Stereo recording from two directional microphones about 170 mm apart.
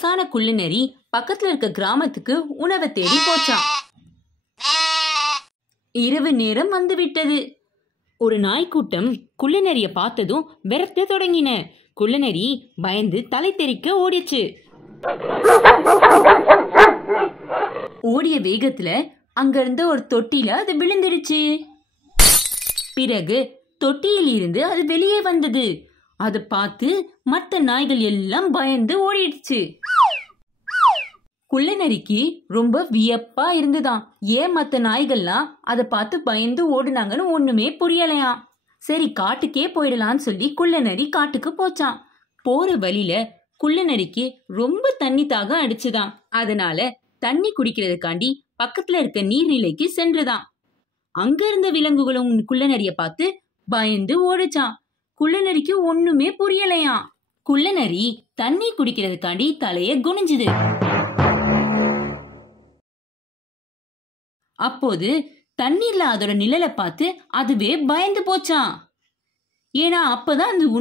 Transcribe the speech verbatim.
வயசான குள்ளநரி பக்கத்துல இருக்க கிராமத்துக்கு உணவை தேடி போச்சான். இரவு நேரம் வந்துவிட்டது. ஒரு நாய்க்கூட்டம் குள்ளநரிய பார்த்ததும் விரட்ட தொடங்கின. குள்ளநரி பயந்து தலை தெறிக்க ஓடிச்சு. ஓடிய வேகத்துல அங்க இருந்த ஒரு தொட்டில அது விழுந்துடுச்சு. பிறகு தொட்டியில் இருந்து அது வெளியே வந்தது. அதை பார்த்து மற்ற நாய்கள் எல்லாம் பயந்து ஓடிடுச்சு. குள்ளநரிக்கு ரொம்ப வியப்பா இருந்துதான். ஏன் மற்ற நாய்கள்லாம் அதை பார்த்து பயந்து ஓடுனாங்கன்னு ஒண்ணுமே புரியலையாம். சரி காட்டுக்கே போயிடலான்னு சொல்லி குள்ளநரி காட்டுக்கு போச்சான். போற வழியில குள்ளநரிக்கு ரொம்ப தண்ணி தாகம் அடிச்சுதான். அதனால தண்ணி குடிக்கிறதுக்காண்டி பக்கத்துல இருக்க நீர்நிலைக்கு சென்றுதான். அங்க இருந்த விலங்குகளும் குள்ளநரிய பார்த்து பயந்து ஓடிச்சான். குள்ளநரிக்கு ஒண்ணுமே புரியலையாம். குள்ளநரி தண்ணி குடிக்கிறதுக்காண்டி தலைய குனிஞ்சுது. அப்போது தண்ணீர்ல அதோட நிழலை பார்த்து அதுவே பயந்து போச்சான். ஏன்னா அப்பதான் அந்த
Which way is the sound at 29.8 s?
Centre (ahead or behind).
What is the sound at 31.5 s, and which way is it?
A woman's voice, 25° left (ahead or behind).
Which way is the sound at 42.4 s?
35° left (ahead or behind).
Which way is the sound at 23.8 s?
25° left (ahead or behind).